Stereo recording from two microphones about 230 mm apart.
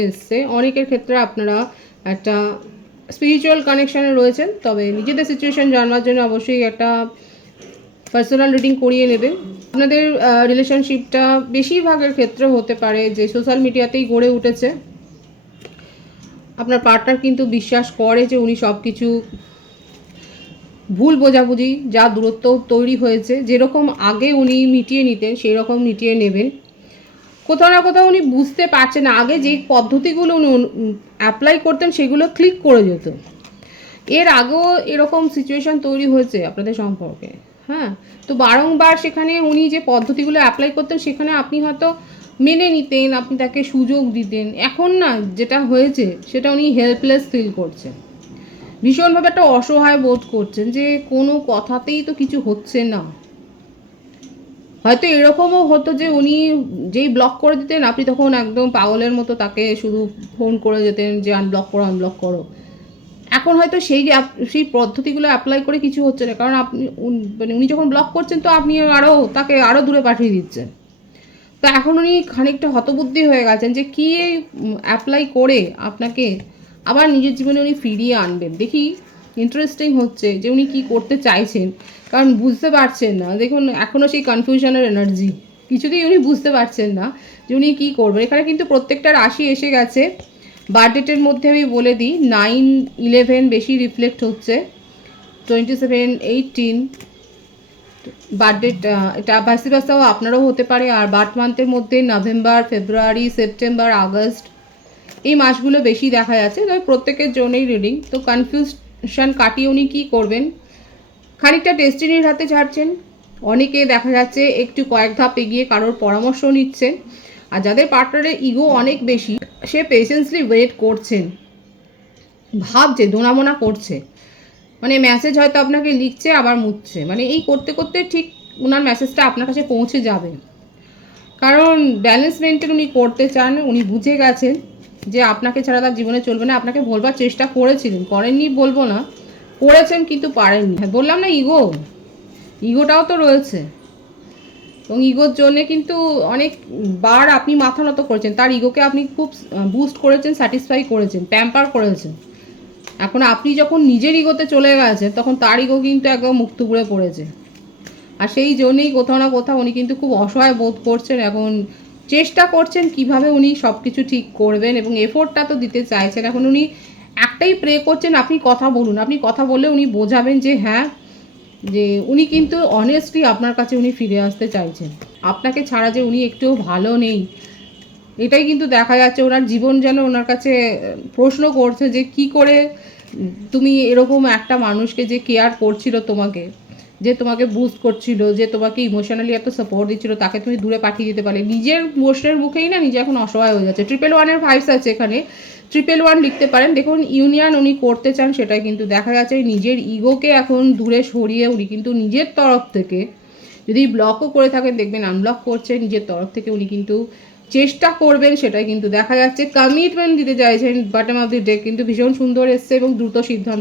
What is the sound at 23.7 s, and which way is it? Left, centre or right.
A woman's voice, left.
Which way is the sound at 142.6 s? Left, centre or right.
Left.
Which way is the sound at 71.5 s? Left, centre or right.
Left.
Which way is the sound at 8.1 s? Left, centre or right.
Left.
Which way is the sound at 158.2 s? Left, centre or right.
Left.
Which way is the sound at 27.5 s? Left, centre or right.
Left.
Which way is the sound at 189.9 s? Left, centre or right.
Left.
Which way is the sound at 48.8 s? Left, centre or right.
Left.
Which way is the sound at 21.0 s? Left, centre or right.
Left.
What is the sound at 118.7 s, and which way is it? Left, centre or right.
A woman's voice, left.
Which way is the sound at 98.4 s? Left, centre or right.
Left.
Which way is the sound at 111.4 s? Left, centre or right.
Left.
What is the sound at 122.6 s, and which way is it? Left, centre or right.
A woman's voice, left.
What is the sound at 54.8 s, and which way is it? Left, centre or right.
A woman's voice, left.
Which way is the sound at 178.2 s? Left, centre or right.
Left.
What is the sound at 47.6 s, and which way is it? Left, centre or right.
Speech, left.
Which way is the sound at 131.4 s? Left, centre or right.
Left.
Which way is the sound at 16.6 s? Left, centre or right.
Left.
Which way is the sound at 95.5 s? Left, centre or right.
Left.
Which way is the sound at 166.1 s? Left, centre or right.
Left.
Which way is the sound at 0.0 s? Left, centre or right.
Left.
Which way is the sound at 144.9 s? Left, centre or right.
Left.